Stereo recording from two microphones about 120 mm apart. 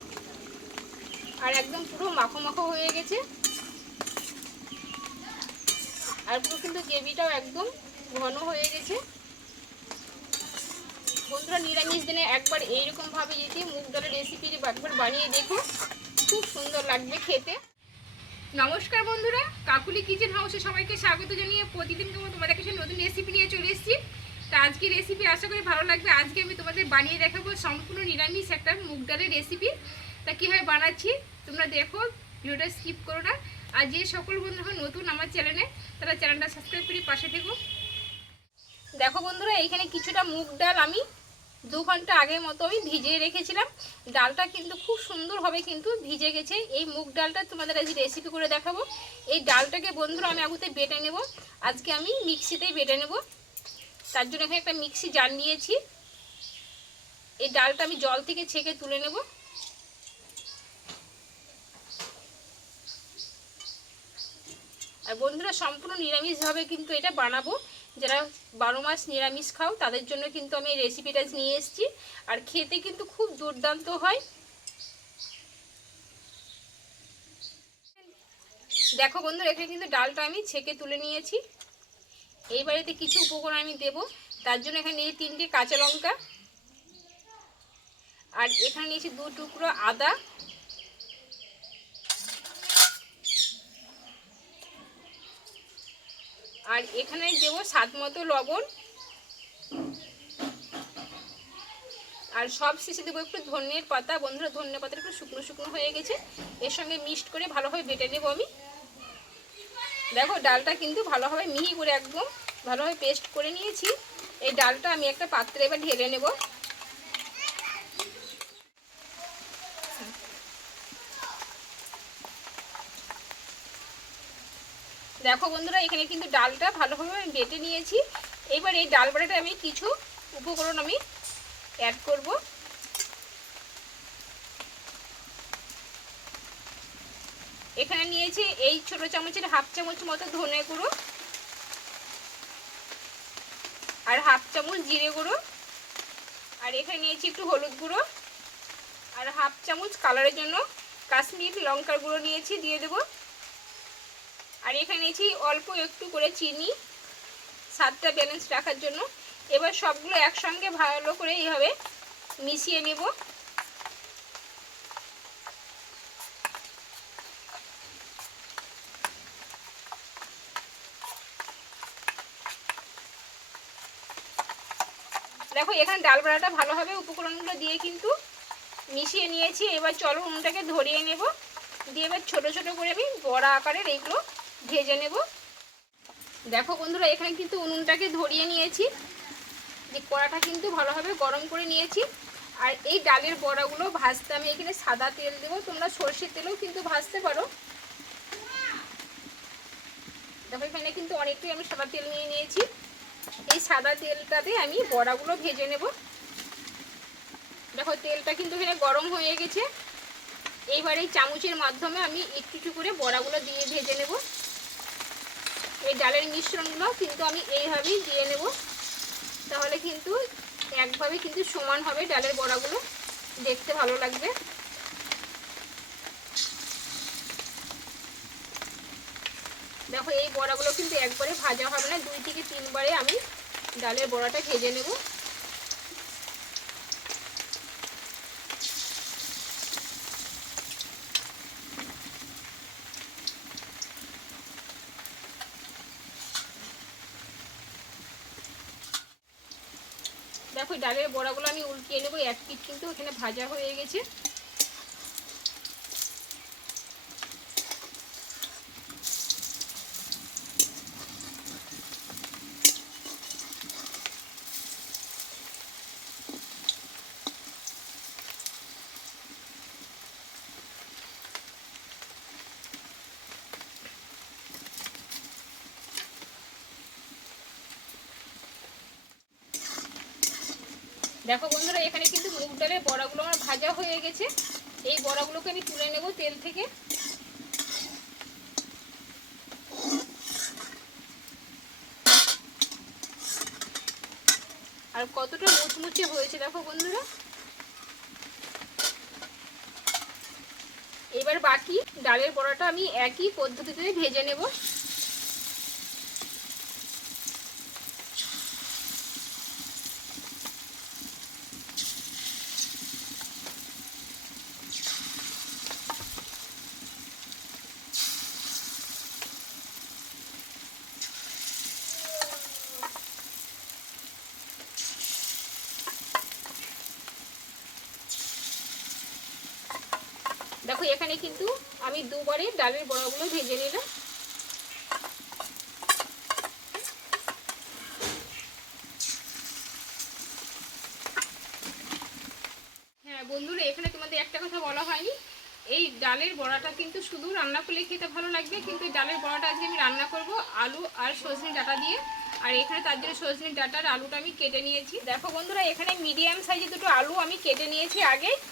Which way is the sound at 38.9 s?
10° left (ahead or behind).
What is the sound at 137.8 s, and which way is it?
Speech, 10° left (ahead or behind).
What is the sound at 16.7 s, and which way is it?
Speech, 15° right (ahead or behind).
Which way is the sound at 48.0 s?
10° left (ahead or behind).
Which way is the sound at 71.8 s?
10° left (ahead or behind).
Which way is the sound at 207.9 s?
10° right (ahead or behind).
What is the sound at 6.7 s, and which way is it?
Speech, 15° right (ahead or behind).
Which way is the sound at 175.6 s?
10° left (ahead or behind).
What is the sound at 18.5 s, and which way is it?
A woman's voice, 30° left (ahead or behind).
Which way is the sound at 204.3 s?
15° right (ahead or behind).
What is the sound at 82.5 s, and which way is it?
Speech, centre (ahead or behind).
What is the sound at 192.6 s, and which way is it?
A woman's voice, 15° right (ahead or behind).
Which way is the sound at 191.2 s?
10° right (ahead or behind).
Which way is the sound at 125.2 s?
5° left (ahead or behind).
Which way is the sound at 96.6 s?
Centre (ahead or behind).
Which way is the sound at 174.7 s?
Centre (ahead or behind).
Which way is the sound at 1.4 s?
15° right (ahead or behind).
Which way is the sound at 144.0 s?
10° left (ahead or behind).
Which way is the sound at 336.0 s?
5° right (ahead or behind).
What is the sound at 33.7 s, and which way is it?
A woman's voice, 35° left (ahead or behind).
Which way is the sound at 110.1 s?
5° left (ahead or behind).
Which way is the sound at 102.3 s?
5° left (ahead or behind).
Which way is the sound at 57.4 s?
10° left (ahead or behind).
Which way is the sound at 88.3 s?
Centre (ahead or behind).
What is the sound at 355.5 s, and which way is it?
Speech, 10° left (ahead or behind).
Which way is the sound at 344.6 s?
15° left (ahead or behind).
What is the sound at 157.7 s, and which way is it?
Speech, 10° left (ahead or behind).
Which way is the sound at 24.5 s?
35° left (ahead or behind).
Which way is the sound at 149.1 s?
10° left (ahead or behind).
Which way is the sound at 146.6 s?
10° left (ahead or behind).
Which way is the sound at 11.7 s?
15° right (ahead or behind).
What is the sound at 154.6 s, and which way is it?
Speech, 10° left (ahead or behind).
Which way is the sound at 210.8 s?
10° right (ahead or behind).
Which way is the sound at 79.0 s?
5° left (ahead or behind).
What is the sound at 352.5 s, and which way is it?
A woman's voice, 20° left (ahead or behind).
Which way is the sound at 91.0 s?
90° left.